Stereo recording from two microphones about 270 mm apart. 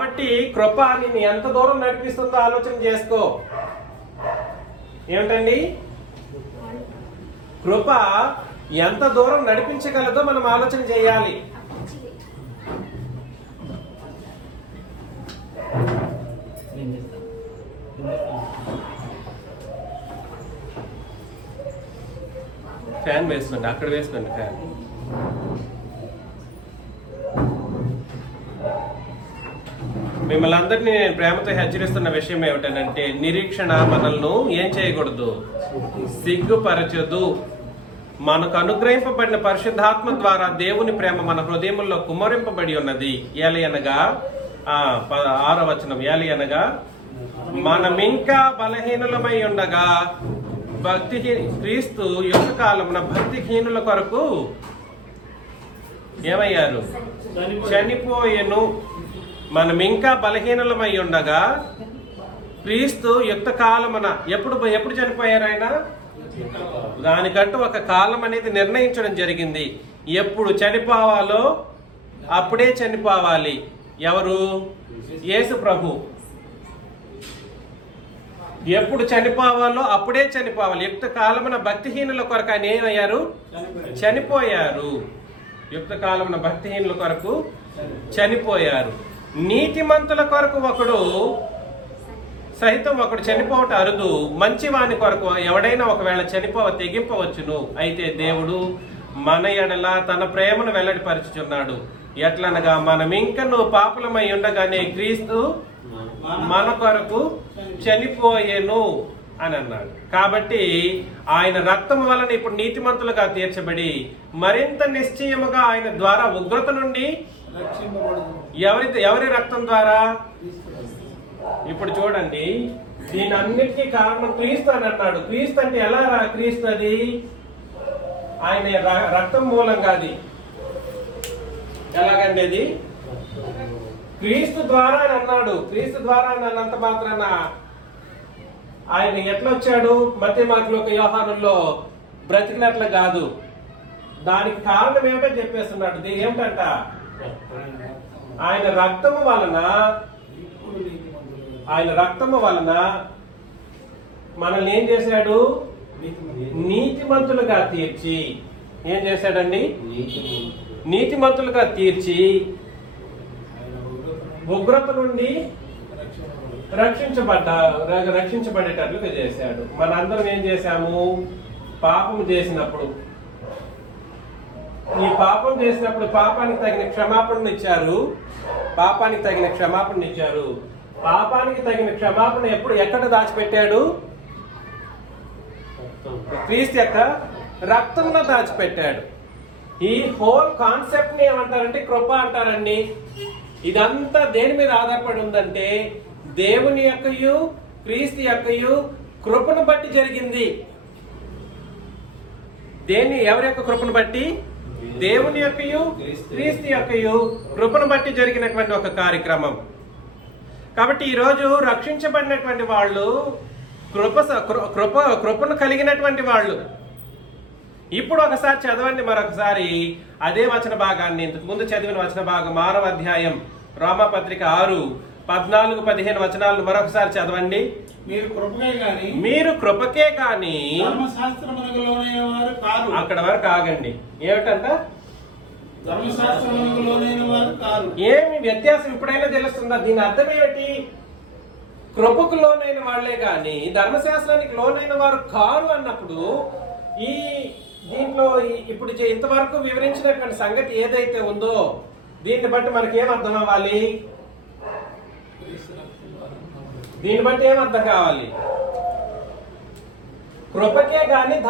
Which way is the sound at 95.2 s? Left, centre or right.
Centre.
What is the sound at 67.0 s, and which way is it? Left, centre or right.
A man's voice, centre.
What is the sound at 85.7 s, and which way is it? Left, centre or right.
A man's voice, centre.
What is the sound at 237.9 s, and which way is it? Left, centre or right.
Speech, centre.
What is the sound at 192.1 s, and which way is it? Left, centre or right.
Speech, centre.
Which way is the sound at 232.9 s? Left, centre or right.
Centre.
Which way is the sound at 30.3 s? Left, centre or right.
Centre.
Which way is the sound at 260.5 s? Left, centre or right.
Centre.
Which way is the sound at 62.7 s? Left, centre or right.
Centre.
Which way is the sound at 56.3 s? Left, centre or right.
Centre.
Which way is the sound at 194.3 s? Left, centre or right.
Right.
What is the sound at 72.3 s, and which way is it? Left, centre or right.
A man's voice, centre.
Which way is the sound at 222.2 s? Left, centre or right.
Centre.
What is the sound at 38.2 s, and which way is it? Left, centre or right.
Speech, centre.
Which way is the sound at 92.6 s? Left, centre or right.
Centre.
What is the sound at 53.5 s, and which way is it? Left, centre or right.
A man's voice, centre.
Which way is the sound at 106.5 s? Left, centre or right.
Centre.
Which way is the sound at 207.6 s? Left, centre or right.
Centre.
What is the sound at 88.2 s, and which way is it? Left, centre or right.
A man's voice, centre.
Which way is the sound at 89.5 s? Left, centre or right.
Centre.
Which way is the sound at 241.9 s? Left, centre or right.
Centre.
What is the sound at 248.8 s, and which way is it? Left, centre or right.
A man's voice, centre.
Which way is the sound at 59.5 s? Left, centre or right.
Centre.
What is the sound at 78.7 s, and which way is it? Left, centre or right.
A man's voice, centre.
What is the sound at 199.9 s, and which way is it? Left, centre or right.
Speech, centre.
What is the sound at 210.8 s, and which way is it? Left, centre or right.
A man's voice, centre.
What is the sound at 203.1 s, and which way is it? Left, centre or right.
A man's voice, centre.